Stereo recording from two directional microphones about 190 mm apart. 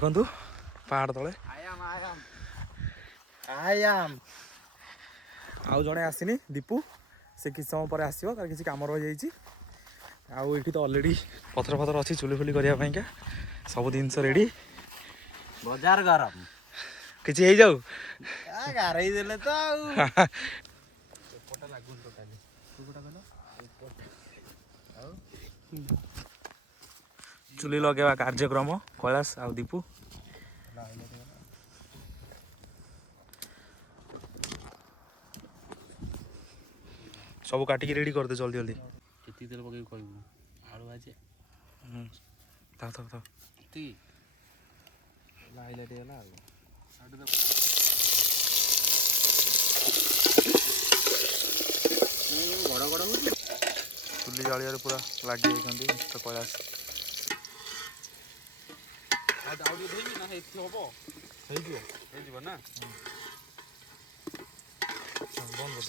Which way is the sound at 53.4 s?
55° right (ahead or behind).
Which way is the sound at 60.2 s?
55° left (ahead or behind).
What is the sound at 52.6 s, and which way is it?
Water, 15° right (ahead or behind).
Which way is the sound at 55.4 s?
65° right (ahead or behind).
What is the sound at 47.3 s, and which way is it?
Sizzle, 10° right (ahead or behind).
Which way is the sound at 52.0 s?
10° right (ahead or behind).